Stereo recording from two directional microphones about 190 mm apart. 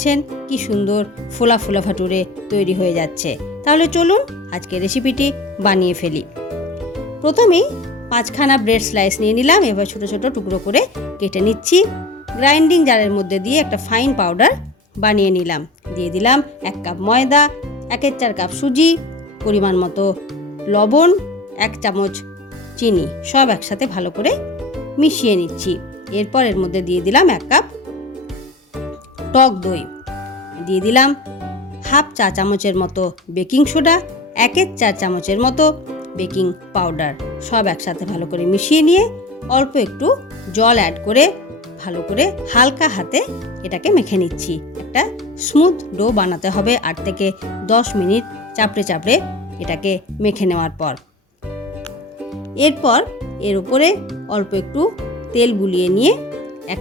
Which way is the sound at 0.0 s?
40° left (ahead or behind).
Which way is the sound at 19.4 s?
40° left (ahead or behind).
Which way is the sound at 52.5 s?
30° left (ahead or behind).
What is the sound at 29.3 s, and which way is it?
Speech, 40° left (ahead or behind).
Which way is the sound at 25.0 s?
40° left (ahead or behind).